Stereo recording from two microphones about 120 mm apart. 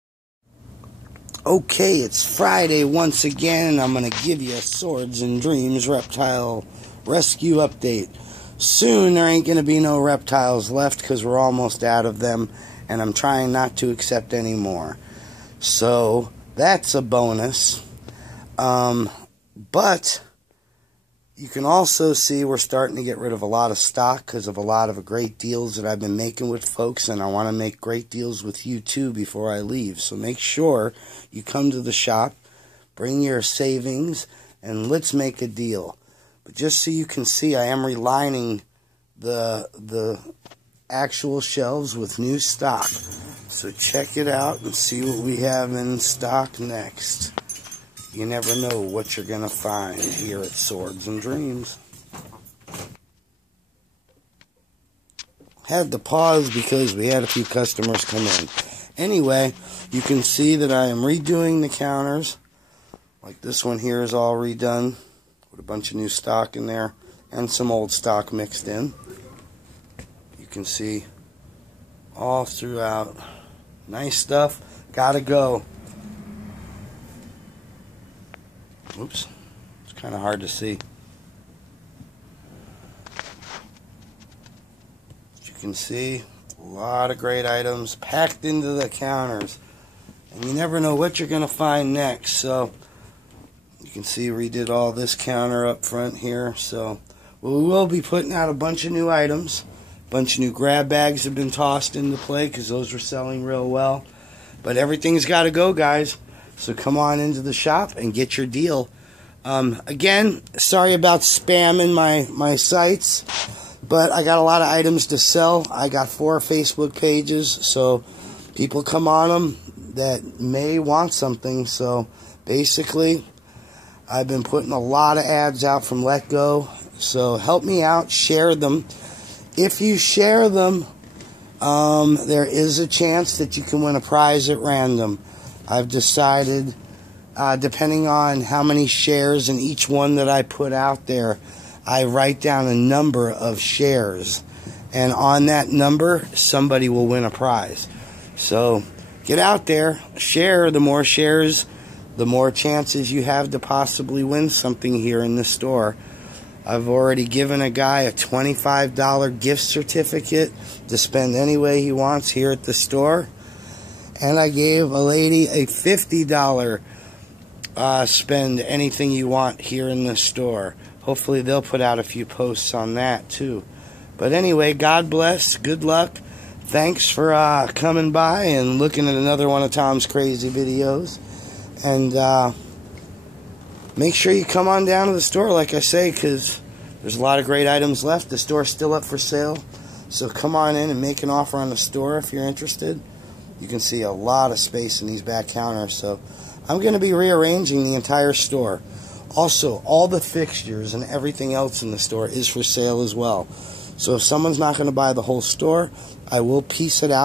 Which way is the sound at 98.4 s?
40° right (ahead or behind).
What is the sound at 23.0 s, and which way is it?
Speech, 30° right (ahead or behind).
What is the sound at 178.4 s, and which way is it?
Speech, 25° right (ahead or behind).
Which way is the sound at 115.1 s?
35° right (ahead or behind).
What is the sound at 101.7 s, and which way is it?
Speech, 5° left (ahead or behind).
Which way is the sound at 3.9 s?
80° right.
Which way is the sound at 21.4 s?
25° right (ahead or behind).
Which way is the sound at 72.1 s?
10° right (ahead or behind).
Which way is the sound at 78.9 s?
10° left (ahead or behind).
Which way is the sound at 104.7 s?
Centre (ahead or behind).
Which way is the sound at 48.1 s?
20° right (ahead or behind).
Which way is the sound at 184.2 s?
25° right (ahead or behind).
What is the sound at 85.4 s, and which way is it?
Speech, 35° right (ahead or behind).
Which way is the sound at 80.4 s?
15° right (ahead or behind).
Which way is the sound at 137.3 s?
25° right (ahead or behind).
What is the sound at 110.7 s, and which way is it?
Speech, 40° right (ahead or behind).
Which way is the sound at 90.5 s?
25° right (ahead or behind).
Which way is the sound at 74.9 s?
20° right (ahead or behind).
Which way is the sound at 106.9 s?
40° right (ahead or behind).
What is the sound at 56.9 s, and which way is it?
Speech, 45° right (ahead or behind).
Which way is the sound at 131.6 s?
30° right (ahead or behind).